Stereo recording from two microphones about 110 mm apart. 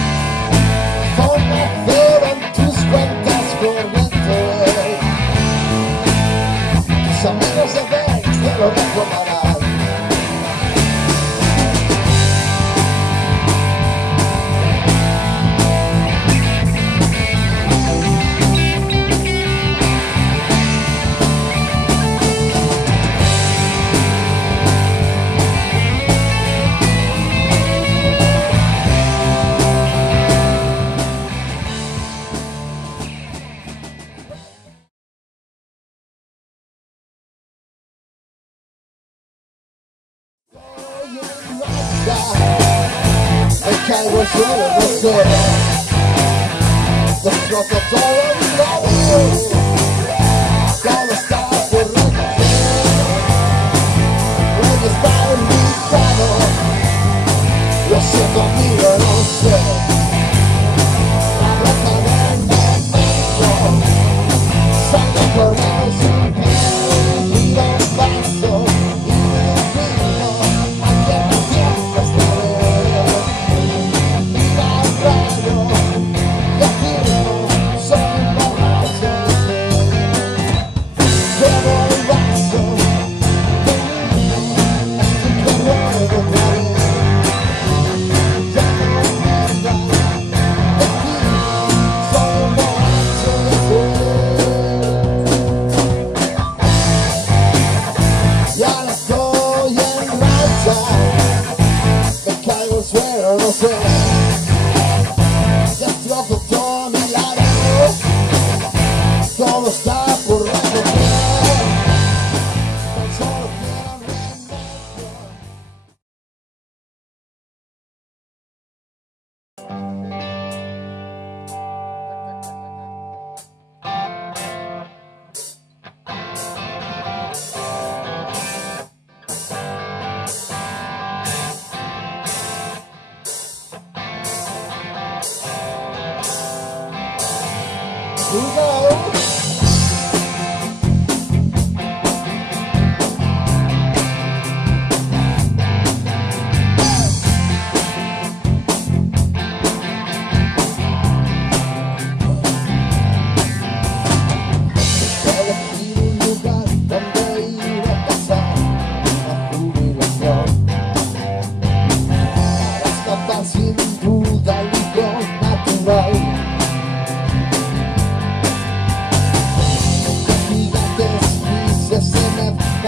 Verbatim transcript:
Forma fueron tus cuentas corrientes, tus amigos de vez te lo recordarán. Me caigo solo, no solo, destrozo todo mi lado, todo está por recoger, hoy está en mi mano, lo siento, miro, no sé, la ropa del momento, sale corriendo sin pie, miro un paso, y me miro, aquí en la fiesta está. Destrozo todo mi lado, todo está por recoger, tan solo quiero remedio. Here we go. Elegir un lugar donde ir a pasar una jubilación para escapar sin duda el hijo natural.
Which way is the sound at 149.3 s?
15° right (ahead or behind).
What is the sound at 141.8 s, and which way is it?
Music, 20° right (ahead or behind).